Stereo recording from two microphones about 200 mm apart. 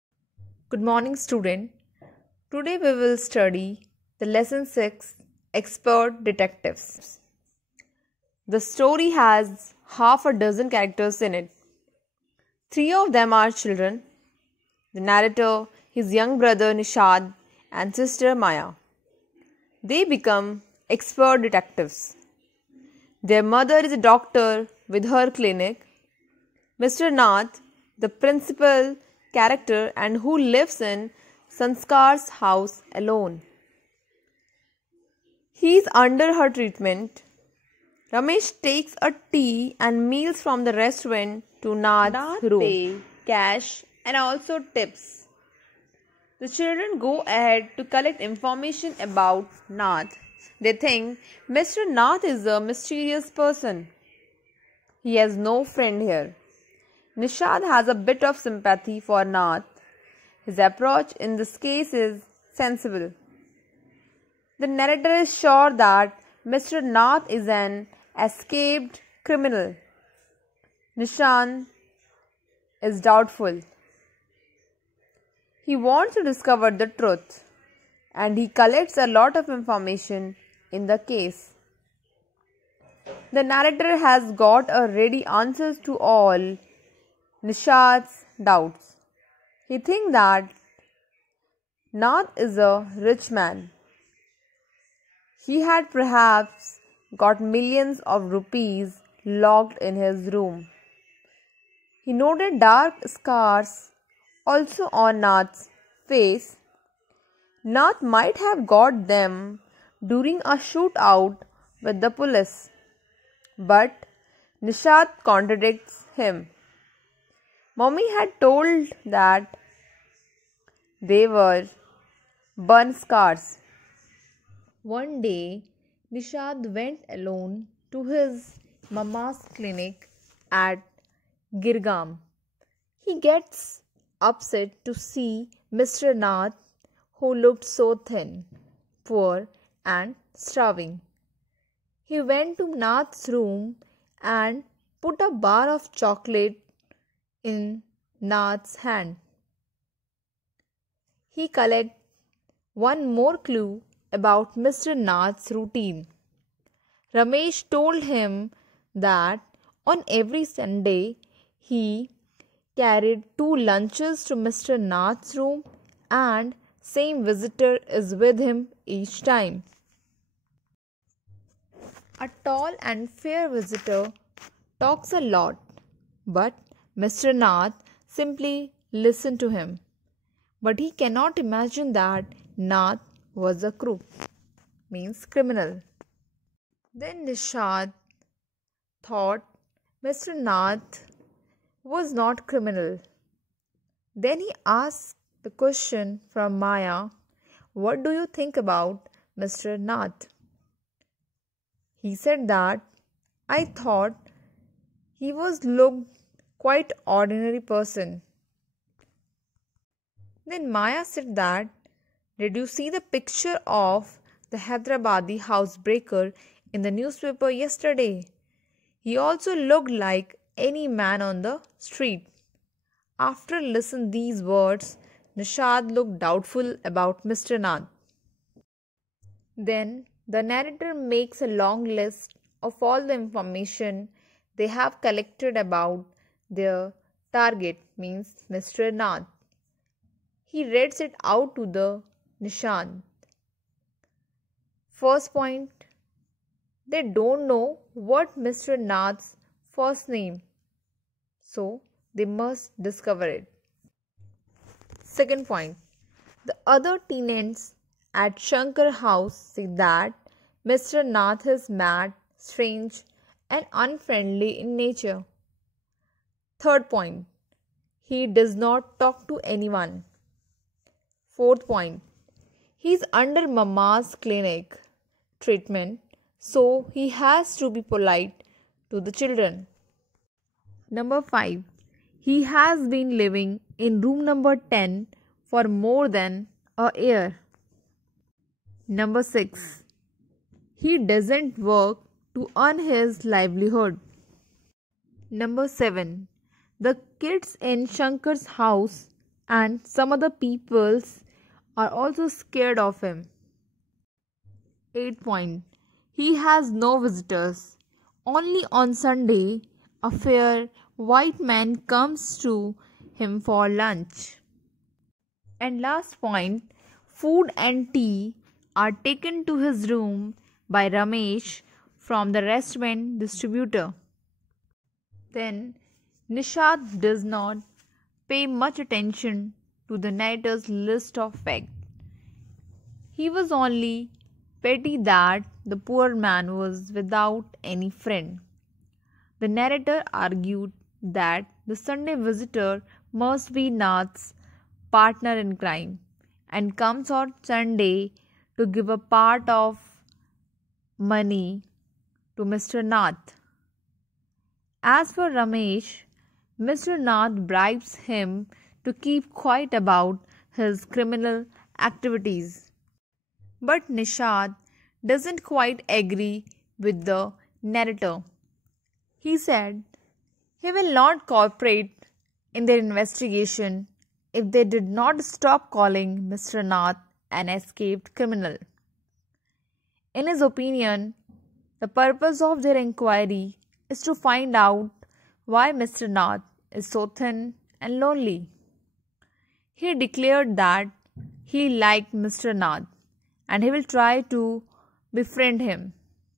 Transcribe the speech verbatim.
Good morning, student. Today we will study the lesson six, Expert Detectives. The story has half a dozen characters in it. Three of them are children: the narrator, his young brother Nishad, and sister Maya. They become expert detectives. Their mother is a doctor with her clinic. Mister Nath, the principal character and who lives in Sanskar's house alone. He is under her treatment. Ramesh takes a tea and meals from the restaurant to Nath's Nath room. Pay cash and also tips. The children go ahead to collect information about Nath. They think Mister Nath is a mysterious person. He has no friend here. Nishad has a bit of sympathy for Nath. His approach in this case is sensible. The narrator is sure that Mister Nath is an escaped criminal. Nishad is doubtful. He wants to discover the truth, and he collects a lot of information in the case. The narrator has got a ready answers to all Nishad's doubts. He thinks that Nath is a rich man. He had perhaps got millions of rupees locked in his room. He noted dark scars also on Nath's face. Nath might have got them during a shootout with the police, but Nishad contradicts him. Mommy had told that they were burn scars. One day, Nishad went alone to his mama's clinic at Girgaon. He gets upset to see Mister Nath, who looked so thin, poor and starving. He went to Nath's room and put a bar of chocolate in Nath's hand. He collected one more clue about Mister Nath's routine. Ramesh told him that on every Sunday he carried two lunches to Mister Nath's room and same visitor is with him each time. A tall and fair visitor talks a lot, but Mister Nath simply listened to him. But he cannot imagine that Nath was a crook, means criminal. Then Nishad thought Mister Nath was not criminal. Then he asked the question from Maya, "What do you think about Mister Nath?" He said that I thought he was looked quite ordinary person. Then Maya said that, did you see the picture of the Hyderabadi housebreaker in the newspaper yesterday? He also looked like any man on the street. After listening these words, Nishad looked doubtful about Mister Nath. Then the narrator makes a long list of all the information they have collected about their target, means Mister Nath. He reads it out to the Nishad. First point, they don't know what Mister Nath's first name, so they must discover it. Second point, the other tenants at Shankar house say that Mister Nath is mad, strange and unfriendly in nature. Third point, he does not talk to anyone. Fourth point, he is under Mama's clinic treatment, so he has to be polite to the children. Number five, he has been living in room number ten for more than a year. Number six, he doesn't work to earn his livelihood. Number seven, the kids in Shankar's house and some other people's are also scared of him. Eighth point, he has no visitors. Only on Sunday, a fair white man comes to him for lunch. And last point, food and tea are taken to his room by Ramesh from the restaurant distributor. Then Nishad does not pay much attention to the narrator's list of facts. He was only pity that the poor man was without any friend. The narrator argued that the Sunday visitor must be Nath's partner in crime and comes on Sunday to give a part of money to Mister Nath. As for Ramesh, Mister Nath bribes him to keep quiet about his criminal activities. But Nishad doesn't quite agree with the narrator. He said he will not cooperate in their investigation if they did not stop calling Mister Nath an escaped criminal. In his opinion, the purpose of their inquiry is to find out why Mister Nath is so thin and lonely. He declared that he liked Mister Nath and he will try to befriend him.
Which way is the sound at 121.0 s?
10° left (ahead or behind).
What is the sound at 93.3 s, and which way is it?
A woman's voice, 15° left (ahead or behind).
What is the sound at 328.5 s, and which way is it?
Speech, 10° right (ahead or behind).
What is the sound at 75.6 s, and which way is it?
A woman's voice, 10° left (ahead or behind).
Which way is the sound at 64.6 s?
10° left (ahead or behind).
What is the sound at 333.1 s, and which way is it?
A woman's voice, 5° right (ahead or behind).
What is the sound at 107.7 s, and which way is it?
A woman's voice, 10° left (ahead or behind).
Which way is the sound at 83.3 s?
10° left (ahead or behind).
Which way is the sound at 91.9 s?
10° left (ahead or behind).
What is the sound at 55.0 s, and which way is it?
Speech, 5° left (ahead or behind).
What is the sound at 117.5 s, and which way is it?
Speech, 10° left (ahead or behind).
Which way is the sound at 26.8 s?
5° left (ahead or behind).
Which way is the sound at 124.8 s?
5° left (ahead or behind).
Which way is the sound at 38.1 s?
10° left (ahead or behind).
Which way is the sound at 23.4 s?
5° left (ahead or behind).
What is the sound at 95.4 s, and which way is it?
A woman's voice, 15° left (ahead or behind).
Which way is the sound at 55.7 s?
15° left (ahead or behind).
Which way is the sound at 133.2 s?
20° right (ahead or behind).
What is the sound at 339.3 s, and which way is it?
A woman's voice, 5° right (ahead or behind).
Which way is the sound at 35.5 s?
10° left (ahead or behind).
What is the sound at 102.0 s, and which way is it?
A woman's voice, 10° left (ahead or behind).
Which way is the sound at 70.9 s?
10° left (ahead or behind).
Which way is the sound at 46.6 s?
10° left (ahead or behind).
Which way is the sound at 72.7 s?
10° left (ahead or behind).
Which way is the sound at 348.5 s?
10° right (ahead or behind).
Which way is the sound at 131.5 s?
10° right (ahead or behind).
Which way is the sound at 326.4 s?
5° left (ahead or behind).